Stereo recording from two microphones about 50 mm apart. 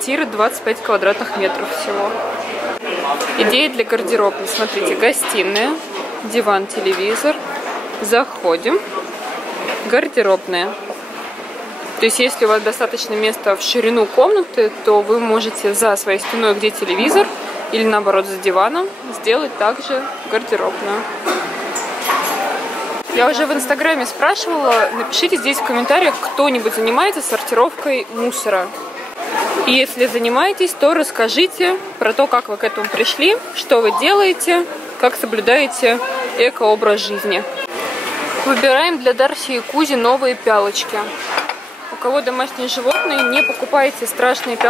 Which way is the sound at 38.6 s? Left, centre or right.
Centre.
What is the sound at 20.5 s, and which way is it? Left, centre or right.
Speech, centre.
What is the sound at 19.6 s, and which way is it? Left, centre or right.
Speech, centre.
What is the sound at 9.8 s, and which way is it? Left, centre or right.
Speech, centre.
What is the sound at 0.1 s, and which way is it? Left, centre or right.
Speech, centre.